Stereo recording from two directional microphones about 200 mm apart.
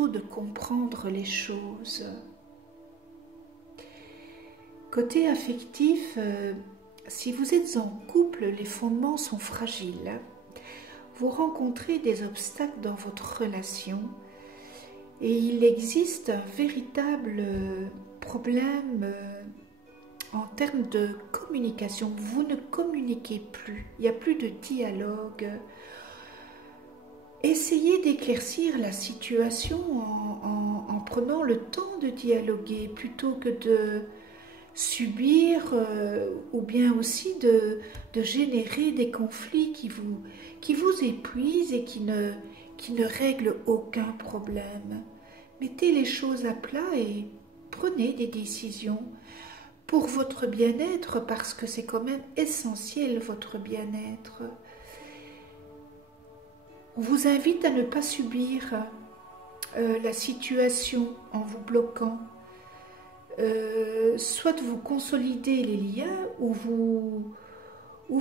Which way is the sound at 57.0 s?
50° right (ahead or behind).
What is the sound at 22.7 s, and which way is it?
A woman's voice, 50° right (ahead or behind).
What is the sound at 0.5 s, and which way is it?
Speech, 50° right (ahead or behind).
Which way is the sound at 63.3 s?
50° right (ahead or behind).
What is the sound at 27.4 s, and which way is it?
A woman's voice, 45° right (ahead or behind).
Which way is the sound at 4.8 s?
50° right (ahead or behind).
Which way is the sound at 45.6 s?
50° right (ahead or behind).